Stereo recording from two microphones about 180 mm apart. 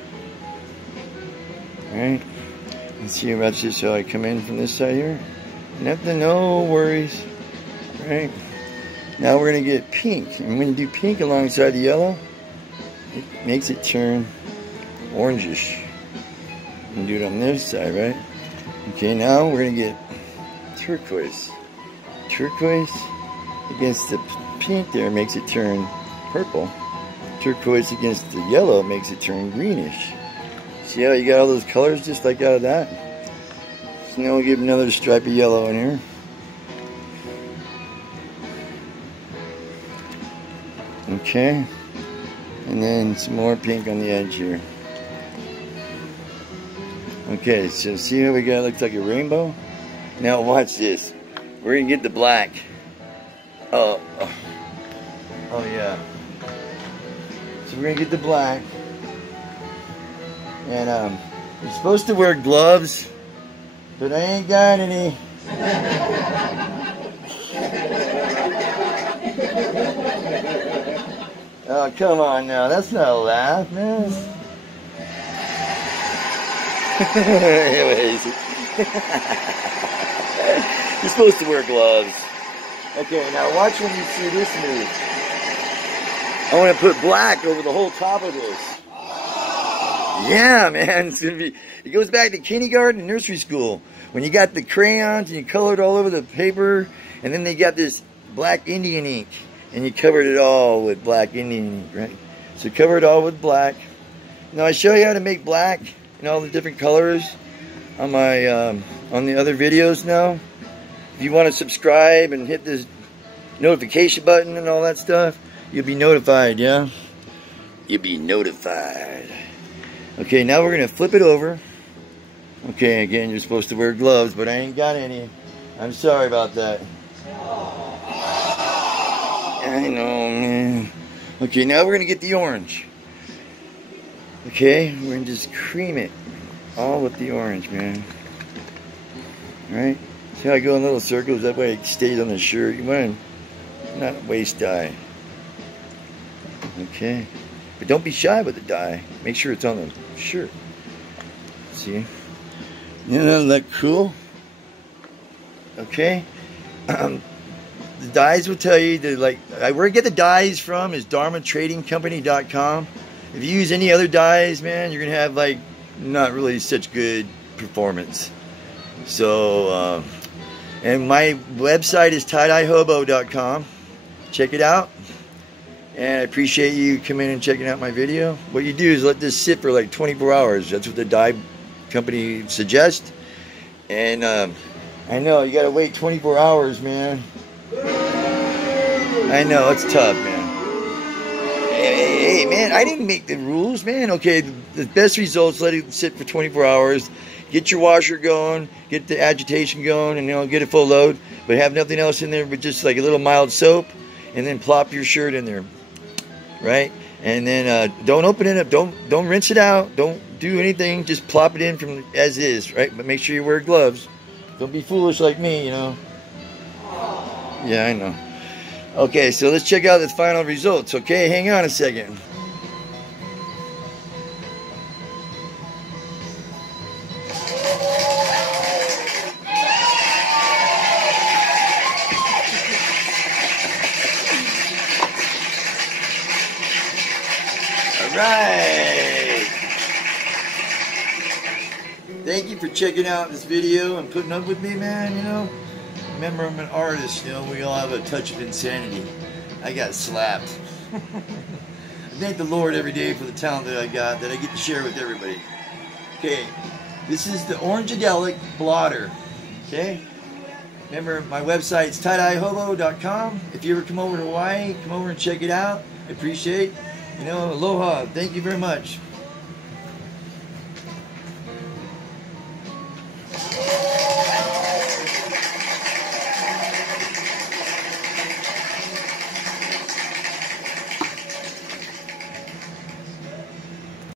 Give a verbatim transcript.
Alright, let's see about this. So I come in from this side here. Nothing, no worries. Alright, now we're going to get pink. And when you do pink alongside the yellow, it makes it turn orangish. And do it on this side, right? Okay, now we're going to get turquoise. Turquoise against the pink there makes it turn purple. Turquoise against the yellow makes it turn greenish. See how you got all those colors just like out of that? So now we'll give another stripe of yellow in here. Okay. And then some more pink on the edge here. Okay, so see how we got it looks like a rainbow? Now watch this. We're going to get the black. Oh, oh, oh yeah. So we're going to get the black. And um, you're supposed to wear gloves, but I ain't got any. Oh, come on now. That's not a laugh, man. Anyways. You're supposed to wear gloves. Okay, now watch when you see this move. I want to put black over the whole top of this. Yeah, man, it's gonna be. It goes back to kindergarten and nursery school when you got the crayons and you colored all over the paper, and then they got this black Indian ink and you covered it all with black Indian ink, right? So cover it all with black. Now I show you how to make black in all the different colors on my um, on the other videos now. If you want to subscribe and hit this notification button and all that stuff, you'll be notified, yeah? You'll be notified. Okay, now we're going to flip it over. Okay, again, you're supposed to wear gloves, but I ain't got any. I'm sorry about that. I know, man. Okay, now we're going to get the orange. Okay, we're going to just cream it all with the orange, man. Alright? See how I go in little circles? That way it stays on the shirt. You want to not waste dye. Okay. But don't be shy with the dye. Make sure it's on the shirt. See? You know, that cool? Okay. Um, the dyes will tell you that, like, where I get the dyes from is Dharma Trading Company dot com. If you use any other dyes, man, you're going to have, like, not really such good performance. So, um, and my website is tie dye hobo dot com. Check it out. And I appreciate you coming in and checking out my video. What you do is let this sit for like twenty-four hours. That's what the dye company suggests. And um, I know, you got to wait twenty-four hours, man. I know, it's tough, man. Hey, hey, hey, man, I didn't make the rules, man. Okay, the, the best results, let it sit for twenty-four hours. Get your washer going, get the agitation going, and you know, get a full load. But have nothing else in there but just like a little mild soap. And then plop your shirt in there. Right, and then uh, don't open it up. Don't don't rinse it out. Don't do anything. Just plop it in from as is. Right, but make sure you wear gloves. Don't be foolish like me, you know. Yeah, I know. Okay, so let's check out the final results. Okay, hang on a second. Right. Thank you for checking out this video and putting up with me, man. You know, remember I'm an artist. You know, we all have a touch of insanity. I got slapped. I thank the Lord every day for the talent that I got that I get to share with everybody. Okay, this is the Orangedelic blotter. Okay, remember my website's tie dye hobo dot com. If you ever come over to Hawaii, come over and check it out. I appreciate it. You know, aloha. Thank you very much.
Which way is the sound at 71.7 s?
10° right (ahead or behind).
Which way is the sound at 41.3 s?
20° right (ahead or behind).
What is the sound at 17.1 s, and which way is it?
Speech, 15° right (ahead or behind).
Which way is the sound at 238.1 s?
5° right (ahead or behind).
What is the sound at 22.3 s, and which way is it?
Speech, 15° right (ahead or behind).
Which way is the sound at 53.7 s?
15° right (ahead or behind).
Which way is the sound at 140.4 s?
10° right (ahead or behind).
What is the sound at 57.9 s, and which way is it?
Speech, 20° right (ahead or behind).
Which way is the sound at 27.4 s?
10° right (ahead or behind).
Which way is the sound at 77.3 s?
10° right (ahead or behind).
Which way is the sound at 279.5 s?
45° right (ahead or behind).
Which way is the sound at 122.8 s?
15° right (ahead or behind).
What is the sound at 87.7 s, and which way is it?
Speech, 30° right (ahead or behind).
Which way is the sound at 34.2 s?
15° right (ahead or behind).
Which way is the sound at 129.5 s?
5° right (ahead or behind).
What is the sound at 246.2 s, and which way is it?
Speech, centre (ahead or behind).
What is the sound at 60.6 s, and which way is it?
Speech, 20° right (ahead or behind).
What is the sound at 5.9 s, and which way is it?
Speech, 10° right (ahead or behind).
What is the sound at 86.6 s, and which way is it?
Speech, 10° right (ahead or behind).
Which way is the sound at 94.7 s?
10° right (ahead or behind).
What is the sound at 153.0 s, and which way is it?
Speech, 40° right (ahead or behind).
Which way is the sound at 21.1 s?
15° right (ahead or behind).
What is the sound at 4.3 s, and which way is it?
Speech, 10° right (ahead or behind).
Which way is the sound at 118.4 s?
10° right (ahead or behind).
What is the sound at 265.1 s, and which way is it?
A man's voice, centre (ahead or behind).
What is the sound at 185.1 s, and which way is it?
Speech, 20° right (ahead or behind).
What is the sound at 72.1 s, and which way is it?
Speech, 25° right (ahead or behind).